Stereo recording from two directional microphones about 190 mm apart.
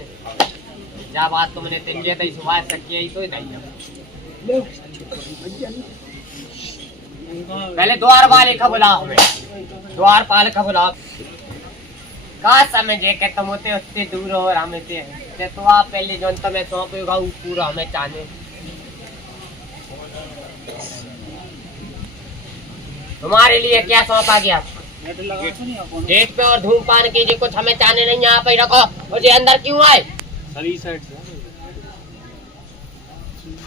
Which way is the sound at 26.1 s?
40° right (ahead or behind).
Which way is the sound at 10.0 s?
15° right (ahead or behind).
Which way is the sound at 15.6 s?
15° right (ahead or behind).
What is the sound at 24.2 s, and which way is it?
Speech, 15° left (ahead or behind).